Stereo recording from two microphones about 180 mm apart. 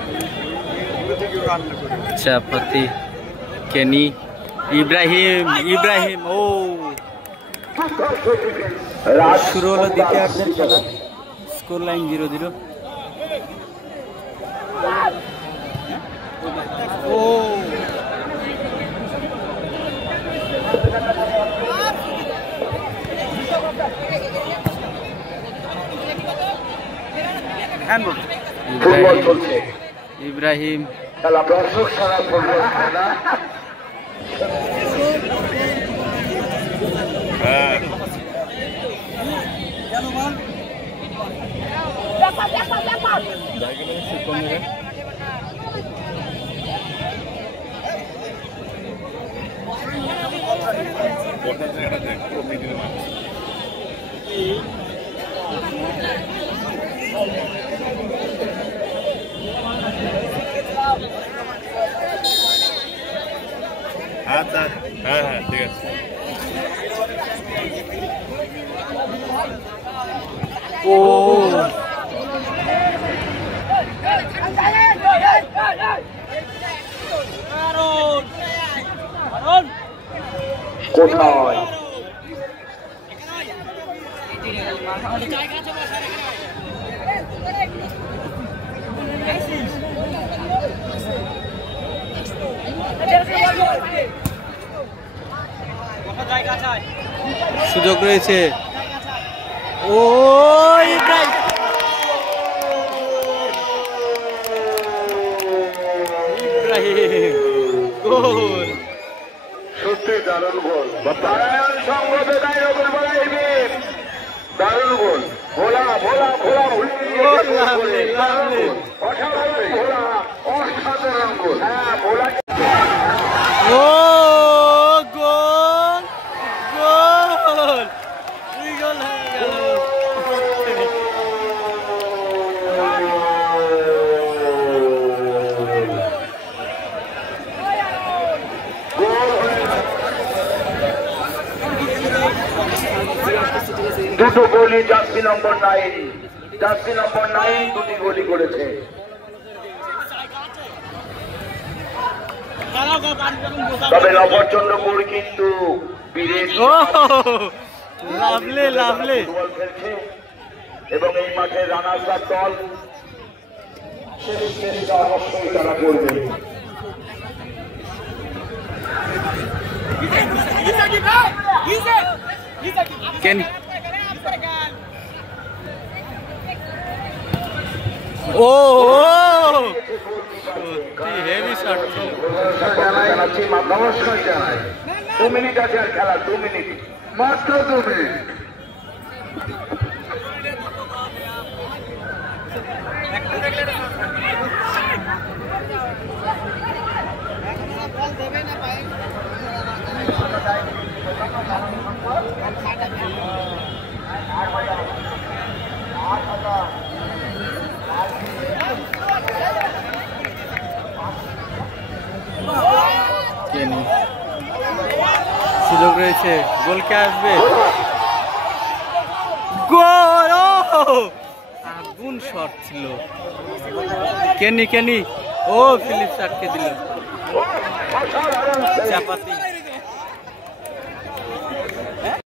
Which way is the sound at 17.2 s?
5° left (ahead or behind).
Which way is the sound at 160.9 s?
5° right (ahead or behind).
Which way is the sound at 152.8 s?
30° right (ahead or behind).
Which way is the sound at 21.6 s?
30° right (ahead or behind).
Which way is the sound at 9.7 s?
10° right (ahead or behind).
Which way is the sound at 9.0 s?
Centre (ahead or behind).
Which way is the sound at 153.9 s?
Centre (ahead or behind).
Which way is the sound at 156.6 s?
5° right (ahead or behind).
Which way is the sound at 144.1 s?
5° left (ahead or behind).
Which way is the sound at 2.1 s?
10° right (ahead or behind).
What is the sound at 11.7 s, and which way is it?
A man's voice, 10° right (ahead or behind).